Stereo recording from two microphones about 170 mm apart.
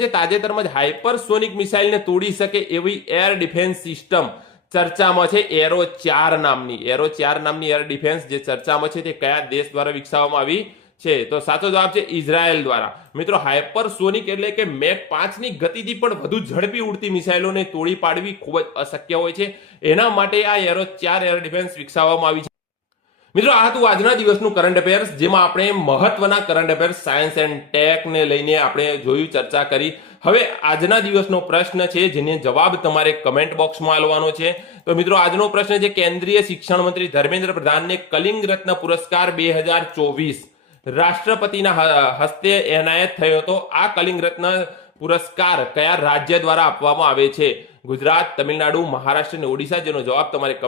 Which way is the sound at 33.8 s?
40° left (ahead or behind).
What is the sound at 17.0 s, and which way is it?
A man's voice, 30° left (ahead or behind).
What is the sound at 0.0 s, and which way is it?
A man's voice, 30° left (ahead or behind).